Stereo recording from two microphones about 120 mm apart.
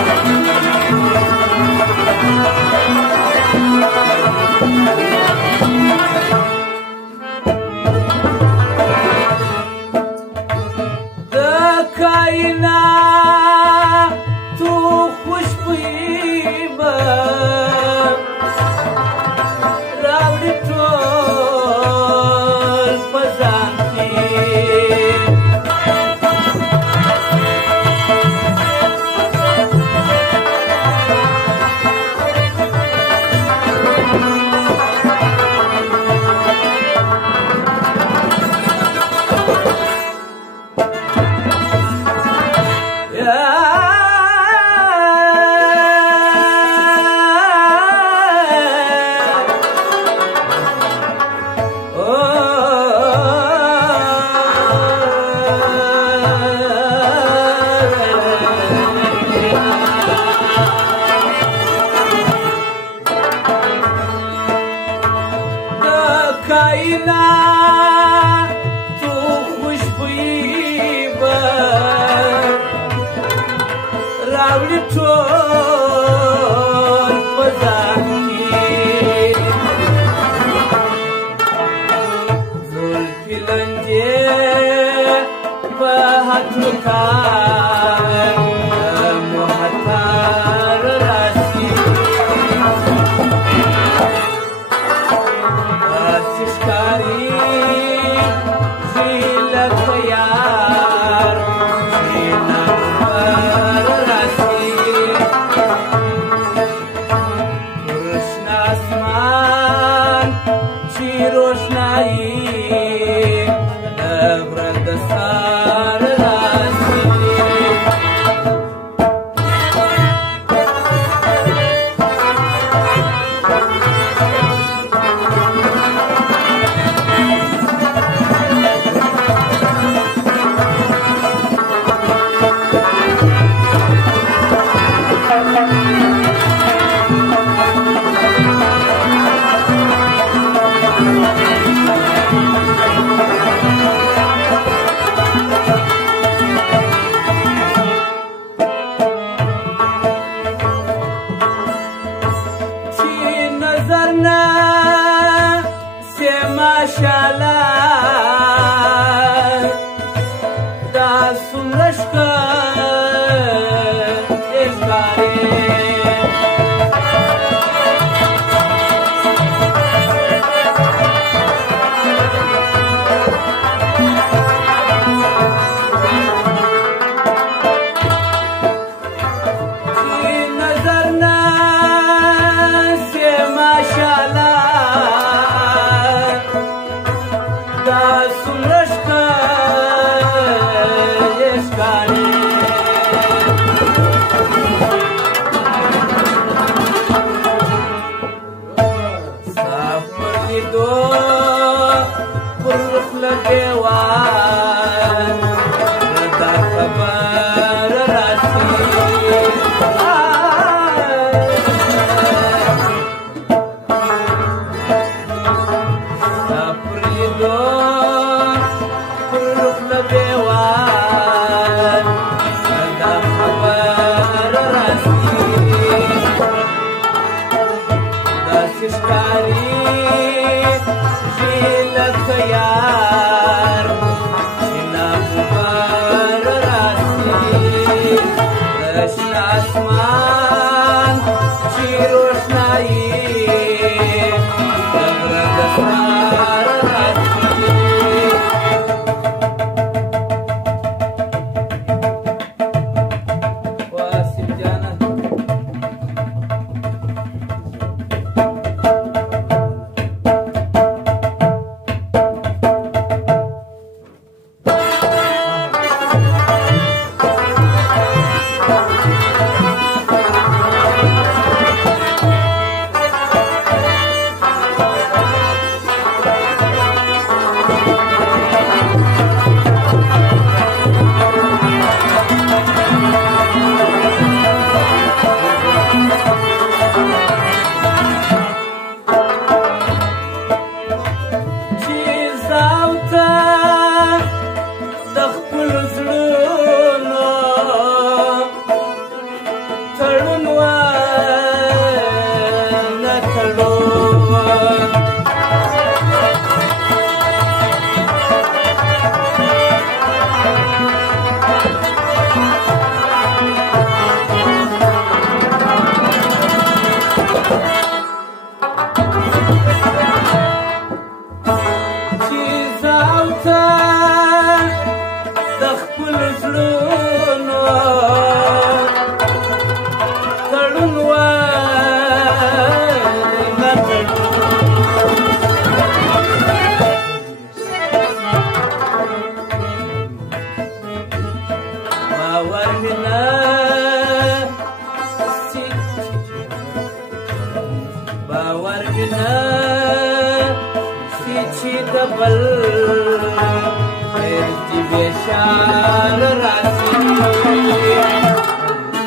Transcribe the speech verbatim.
Sapalido puruk lagewan rada kabar rasi Sapalido puruk lagewan rada kabar rasi Dasikari jilat kayar sinabubar rasi Dasasman jirus naik Dagragasar rasi Wasip jana Bawar bina sichi double Erji beshar rasi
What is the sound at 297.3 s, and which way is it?
Music, 20° right (ahead or behind).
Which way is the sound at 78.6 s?
25° right (ahead or behind).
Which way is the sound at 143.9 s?
50° left (ahead or behind).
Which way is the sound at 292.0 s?
20° right (ahead or behind).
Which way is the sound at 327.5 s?
25° right (ahead or behind).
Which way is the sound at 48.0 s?
20° right (ahead or behind).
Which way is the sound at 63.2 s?
45° left (ahead or behind).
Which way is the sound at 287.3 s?
45° left (ahead or behind).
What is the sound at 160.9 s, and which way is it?
Music, 20° right (ahead or behind).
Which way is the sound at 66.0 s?
25° right (ahead or behind).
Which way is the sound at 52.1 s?
20° right (ahead or behind).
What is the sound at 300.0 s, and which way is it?
Music, 25° right (ahead or behind).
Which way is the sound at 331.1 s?
15° right (ahead or behind).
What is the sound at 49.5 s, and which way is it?
Music, 40° left (ahead or behind).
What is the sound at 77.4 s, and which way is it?
Tabla, 20° right (ahead or behind).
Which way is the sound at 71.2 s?
25° right (ahead or behind).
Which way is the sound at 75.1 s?
25° right (ahead or behind).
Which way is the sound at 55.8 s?
25° right (ahead or behind).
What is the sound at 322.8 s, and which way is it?
Music, 35° right (ahead or behind).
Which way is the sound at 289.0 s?
40° left (ahead or behind).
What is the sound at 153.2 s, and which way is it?
Music, 20° right (ahead or behind).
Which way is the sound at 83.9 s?
25° right (ahead or behind).